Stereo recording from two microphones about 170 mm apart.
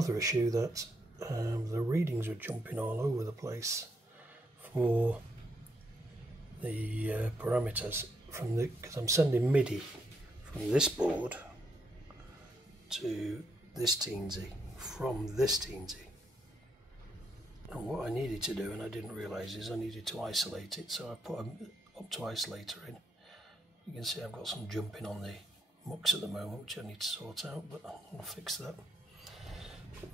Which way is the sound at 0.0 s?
20° right (ahead or behind).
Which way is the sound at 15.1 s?
5° right (ahead or behind).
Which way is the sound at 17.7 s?
5° right (ahead or behind).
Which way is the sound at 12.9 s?
Centre (ahead or behind).